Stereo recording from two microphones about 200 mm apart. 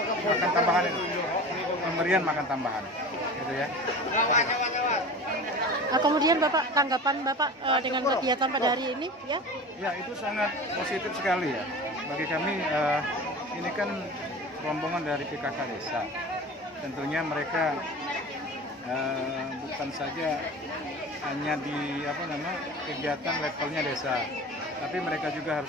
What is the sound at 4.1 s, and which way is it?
Speech, 40° left (ahead or behind).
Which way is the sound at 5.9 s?
20° right (ahead or behind).